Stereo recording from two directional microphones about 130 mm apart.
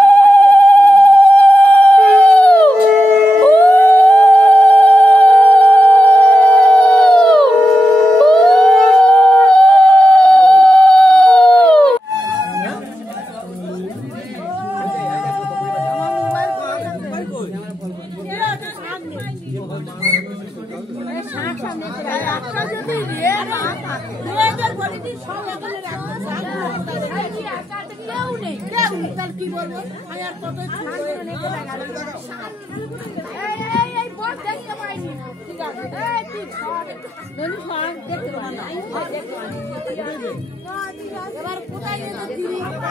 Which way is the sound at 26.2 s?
20° right (ahead or behind).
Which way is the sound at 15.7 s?
10° left (ahead or behind).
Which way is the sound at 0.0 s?
10° left (ahead or behind).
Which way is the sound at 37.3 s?
45° left (ahead or behind).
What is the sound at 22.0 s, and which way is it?
Speech, 15° left (ahead or behind).